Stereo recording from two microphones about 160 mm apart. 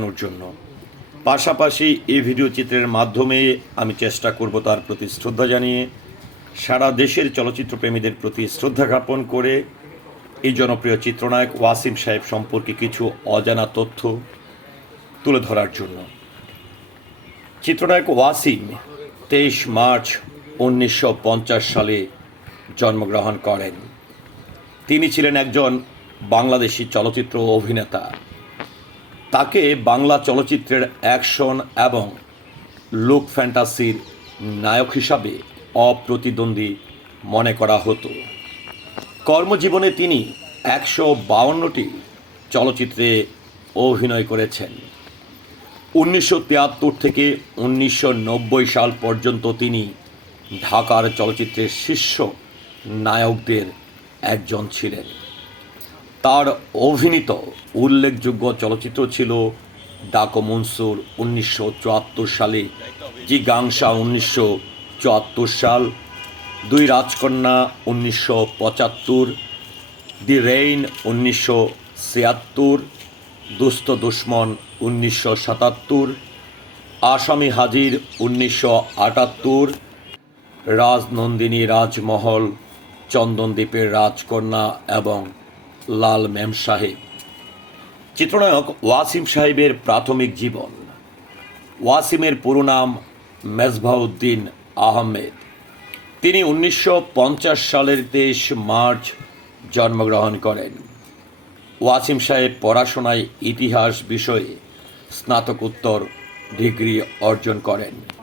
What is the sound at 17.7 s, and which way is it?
Speech, 40° left (ahead or behind).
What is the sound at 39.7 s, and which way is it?
Speech, 30° left (ahead or behind).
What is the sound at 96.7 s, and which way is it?
Speech, 35° left (ahead or behind).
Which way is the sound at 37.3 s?
35° left (ahead or behind).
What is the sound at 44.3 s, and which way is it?
Speech, 30° left (ahead or behind).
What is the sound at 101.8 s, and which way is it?
Speech, 35° left (ahead or behind).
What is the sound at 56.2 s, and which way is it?
Speech, 30° left (ahead or behind).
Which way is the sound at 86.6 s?
35° left (ahead or behind).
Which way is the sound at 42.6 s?
25° right (ahead or behind).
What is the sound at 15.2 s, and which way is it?
Speech, 40° left (ahead or behind).